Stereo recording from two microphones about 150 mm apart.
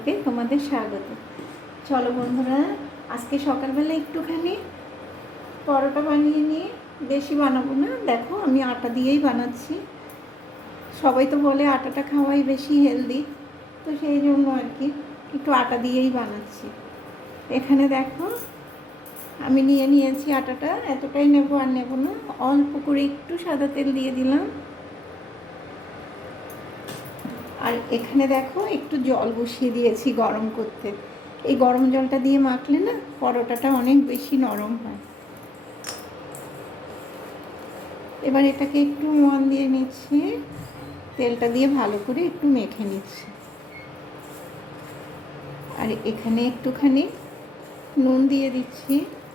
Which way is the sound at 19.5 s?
25° left (ahead or behind).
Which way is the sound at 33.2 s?
30° left (ahead or behind).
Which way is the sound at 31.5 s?
25° left (ahead or behind).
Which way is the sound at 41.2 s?
30° left (ahead or behind).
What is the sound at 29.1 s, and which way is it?
A woman's voice, 30° left (ahead or behind).